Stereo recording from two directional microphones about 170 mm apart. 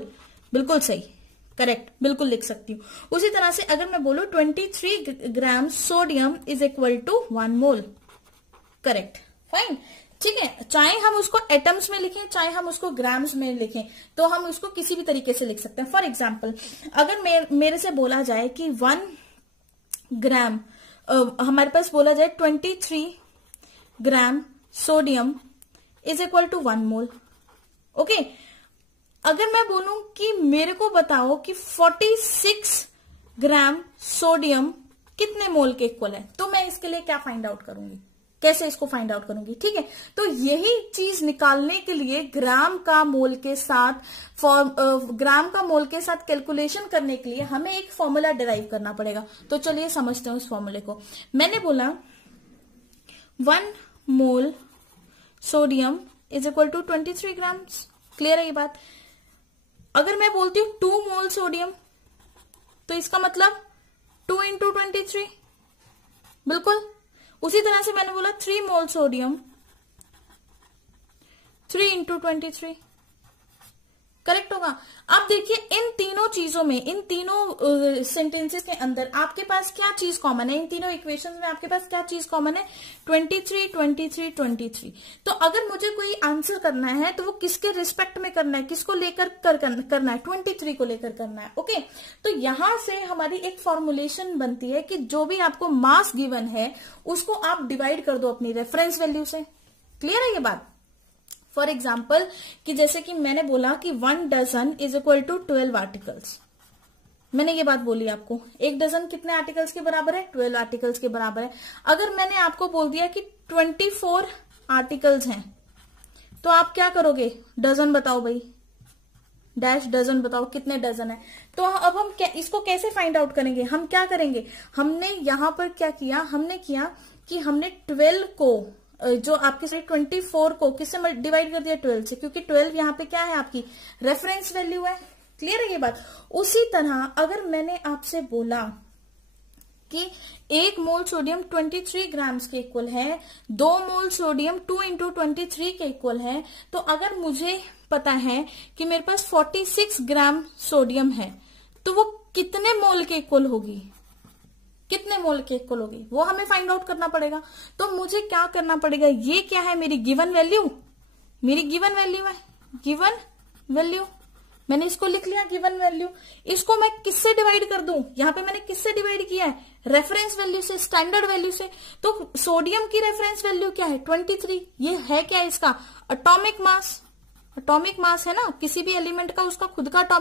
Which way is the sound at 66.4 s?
20° left (ahead or behind).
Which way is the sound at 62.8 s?
35° left (ahead or behind).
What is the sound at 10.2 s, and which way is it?
A woman's voice, 25° left (ahead or behind).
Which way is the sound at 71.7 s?
30° left (ahead or behind).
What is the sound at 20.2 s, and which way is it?
A woman's voice, 35° left (ahead or behind).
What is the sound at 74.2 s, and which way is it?
A woman's voice, 25° left (ahead or behind).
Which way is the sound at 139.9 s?
25° left (ahead or behind).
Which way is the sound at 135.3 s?
15° left (ahead or behind).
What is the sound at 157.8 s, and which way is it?
A woman's voice, 20° left (ahead or behind).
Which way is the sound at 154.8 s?
30° left (ahead or behind).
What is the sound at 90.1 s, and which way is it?
A woman's voice, 15° left (ahead or behind).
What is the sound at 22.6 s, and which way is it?
A woman's voice, 35° left (ahead or behind).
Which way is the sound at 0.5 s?
40° left (ahead or behind).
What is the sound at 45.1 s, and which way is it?
A woman's voice, 15° left (ahead or behind).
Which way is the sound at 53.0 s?
40° left (ahead or behind).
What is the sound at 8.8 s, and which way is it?
A woman's voice, 40° left (ahead or behind).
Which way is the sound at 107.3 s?
30° left (ahead or behind).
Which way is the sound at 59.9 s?
35° left (ahead or behind).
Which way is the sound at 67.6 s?
35° left (ahead or behind).